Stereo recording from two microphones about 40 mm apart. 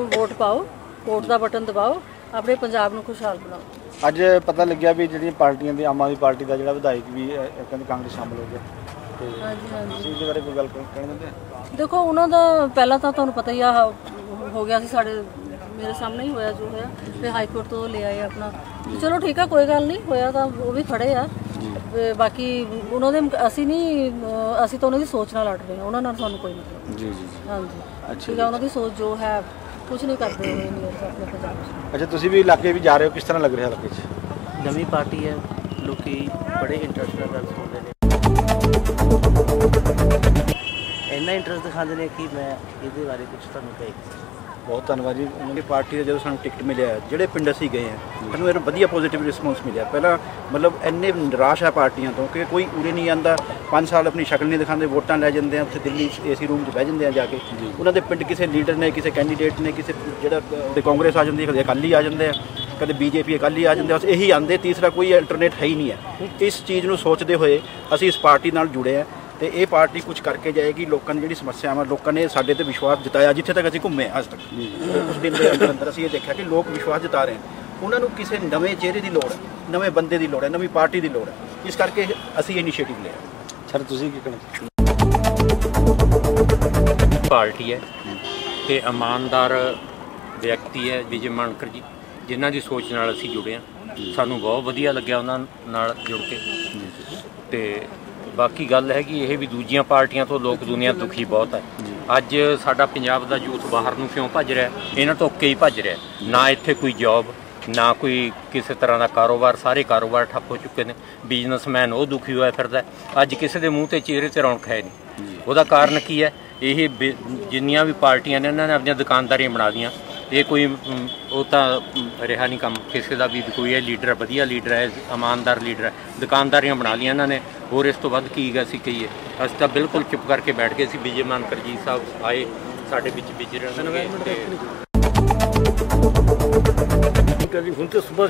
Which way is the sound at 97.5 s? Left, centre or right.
Centre.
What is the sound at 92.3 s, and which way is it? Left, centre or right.
Speech, centre.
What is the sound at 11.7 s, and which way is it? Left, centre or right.
Speech, centre.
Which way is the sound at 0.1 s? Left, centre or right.
Centre.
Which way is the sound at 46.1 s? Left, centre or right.
Centre.